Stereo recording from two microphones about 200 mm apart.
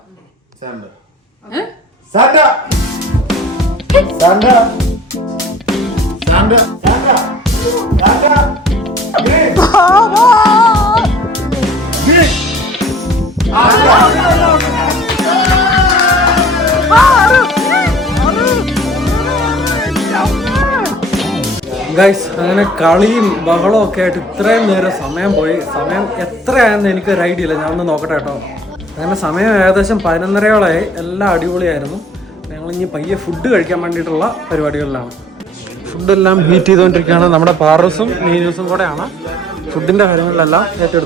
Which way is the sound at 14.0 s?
Centre (ahead or behind).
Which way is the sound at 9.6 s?
20° left (ahead or behind).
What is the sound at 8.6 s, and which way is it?
Music, centre (ahead or behind).